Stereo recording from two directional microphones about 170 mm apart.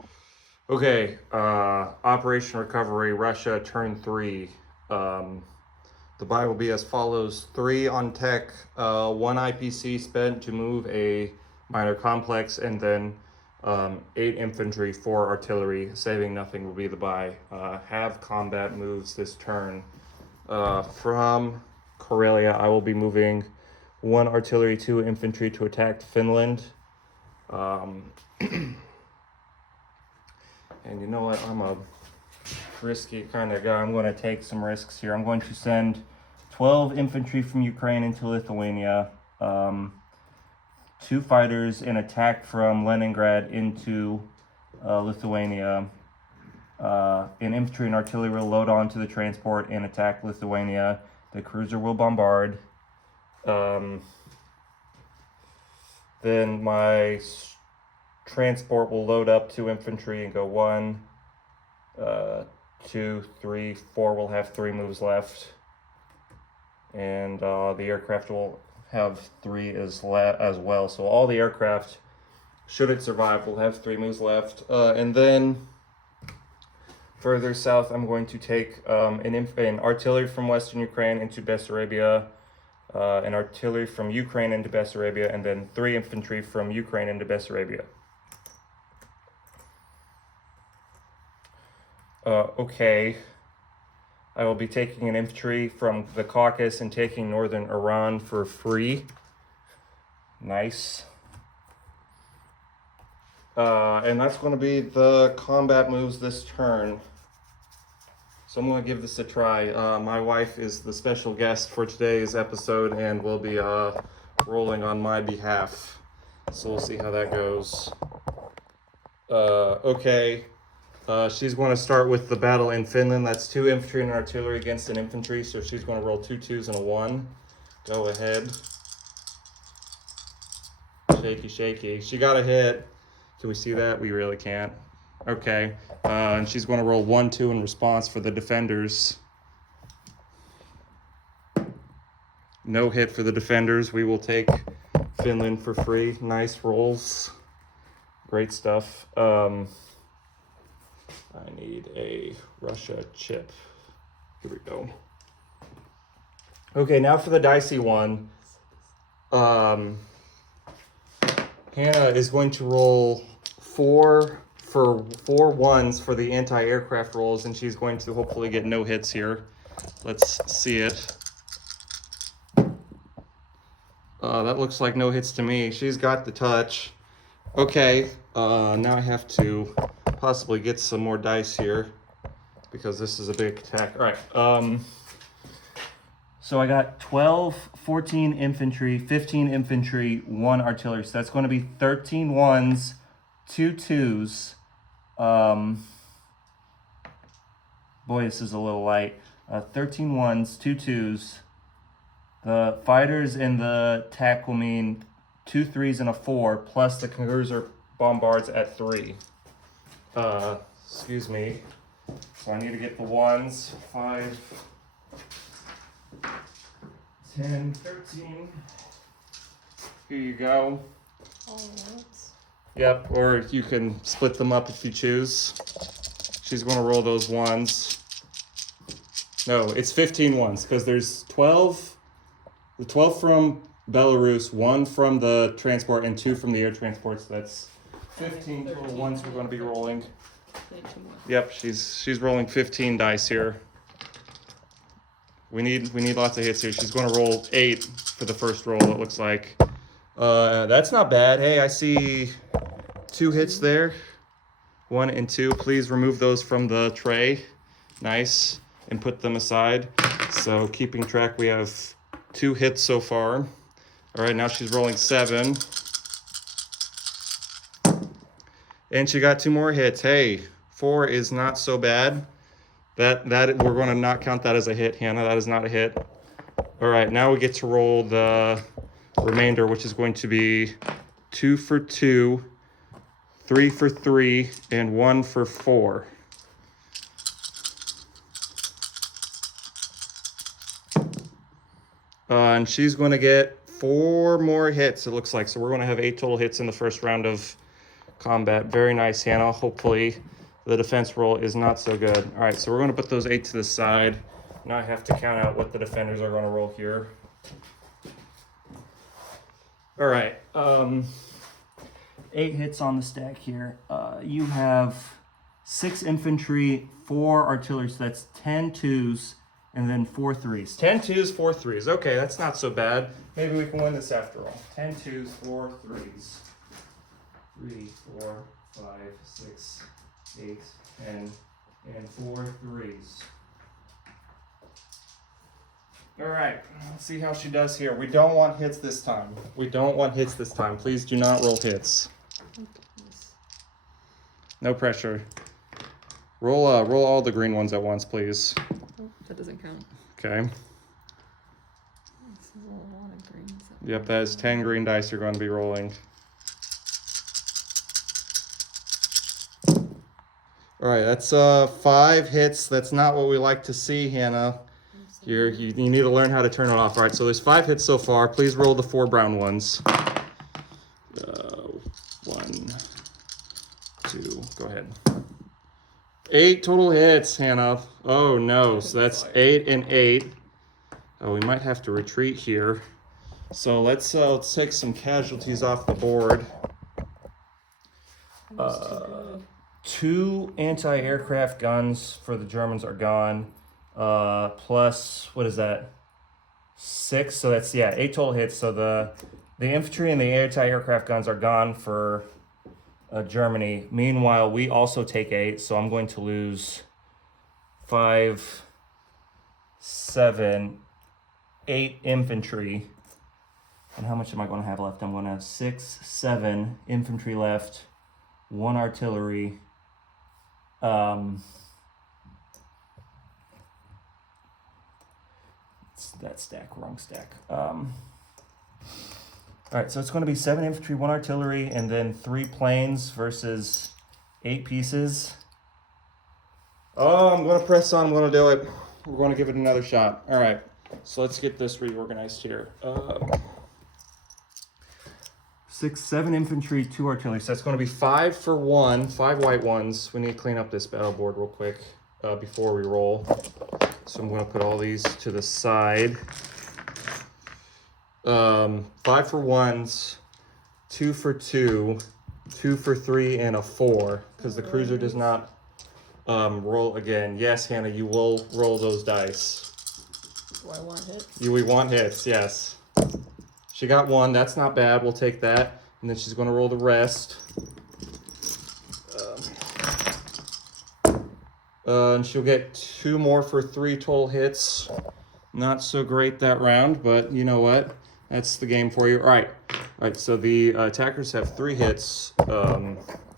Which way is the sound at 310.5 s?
35° left (ahead or behind).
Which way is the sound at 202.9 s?
10° left (ahead or behind).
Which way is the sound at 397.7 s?
30° right (ahead or behind).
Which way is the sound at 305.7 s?
50° right (ahead or behind).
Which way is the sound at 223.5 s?
30° right (ahead or behind).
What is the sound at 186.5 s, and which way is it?
Speech, 10° left (ahead or behind).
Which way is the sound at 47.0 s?
25° left (ahead or behind).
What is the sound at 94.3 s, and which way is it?
Speech, 10° left (ahead or behind).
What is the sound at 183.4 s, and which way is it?
Speech, 5° left (ahead or behind).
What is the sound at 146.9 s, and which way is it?
Speech, 10° left (ahead or behind).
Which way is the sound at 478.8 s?
25° right (ahead or behind).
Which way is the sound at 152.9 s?
50° right (ahead or behind).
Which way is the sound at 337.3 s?
55° right (ahead or behind).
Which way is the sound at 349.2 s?
90° right.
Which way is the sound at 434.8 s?
10° right (ahead or behind).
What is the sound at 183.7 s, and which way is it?
Speech, 30° left (ahead or behind).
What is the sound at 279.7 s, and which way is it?
Speech, 5° left (ahead or behind).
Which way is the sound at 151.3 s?
25° right (ahead or behind).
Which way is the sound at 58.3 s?
10° left (ahead or behind).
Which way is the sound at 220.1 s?
60° right (ahead or behind).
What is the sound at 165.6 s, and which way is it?
Speech, 15° left (ahead or behind).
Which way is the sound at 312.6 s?
10° left (ahead or behind).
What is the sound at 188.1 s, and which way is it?
Speech, 5° left (ahead or behind).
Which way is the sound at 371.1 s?
30° right (ahead or behind).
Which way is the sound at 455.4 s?
20° right (ahead or behind).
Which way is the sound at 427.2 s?
25° right (ahead or behind).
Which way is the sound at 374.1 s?
30° right (ahead or behind).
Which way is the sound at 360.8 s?
25° right (ahead or behind).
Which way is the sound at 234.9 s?
35° right (ahead or behind).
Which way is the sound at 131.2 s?
35° right (ahead or behind).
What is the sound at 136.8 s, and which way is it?
Speech, 30° right (ahead or behind).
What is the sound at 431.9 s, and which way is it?
Speech, 25° right (ahead or behind).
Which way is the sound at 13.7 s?
25° right (ahead or behind).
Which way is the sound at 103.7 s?
30° left (ahead or behind).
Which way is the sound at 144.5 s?
30° left (ahead or behind).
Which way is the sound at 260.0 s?
10° right (ahead or behind).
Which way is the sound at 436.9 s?
25° right (ahead or behind).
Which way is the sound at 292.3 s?
15° left (ahead or behind).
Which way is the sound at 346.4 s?
15° right (ahead or behind).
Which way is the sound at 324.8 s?
55° right (ahead or behind).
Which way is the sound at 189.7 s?
25° left (ahead or behind).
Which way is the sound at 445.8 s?
10° left (ahead or behind).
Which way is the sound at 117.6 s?
30° left (ahead or behind).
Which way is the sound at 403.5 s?
30° right (ahead or behind).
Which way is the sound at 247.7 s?
50° left (ahead or behind).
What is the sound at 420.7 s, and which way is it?
Speech, 25° right (ahead or behind).